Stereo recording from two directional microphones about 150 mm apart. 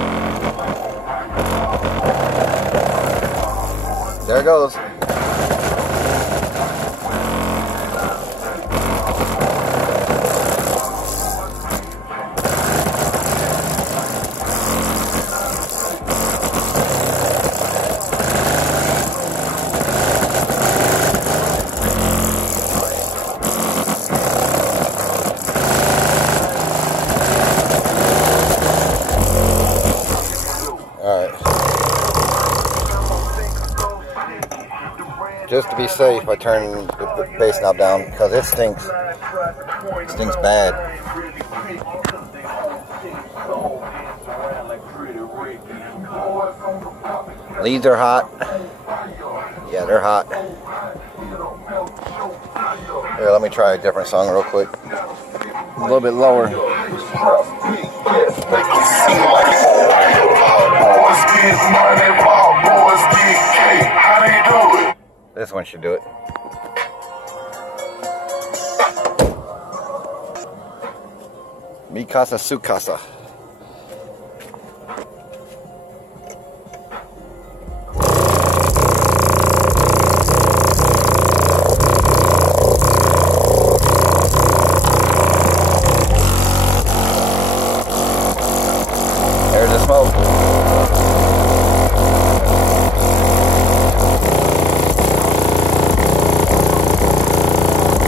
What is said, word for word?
There it goes. Just to be safe, I turn the bass knob down because it stinks. It stinks bad. Leads are hot. Yeah, they're hot. Here, let me try a different song real quick. A little bit lower. This one should do it. Mi casa, su casa. There's the smoke.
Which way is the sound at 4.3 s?
30° left (ahead or behind).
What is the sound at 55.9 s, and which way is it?
Speech, 15° right (ahead or behind).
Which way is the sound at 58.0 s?
35° left (ahead or behind).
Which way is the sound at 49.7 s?
Centre (ahead or behind).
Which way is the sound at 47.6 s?
Centre (ahead or behind).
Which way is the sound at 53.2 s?
Centre (ahead or behind).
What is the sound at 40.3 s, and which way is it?
Speech, 25° left (ahead or behind).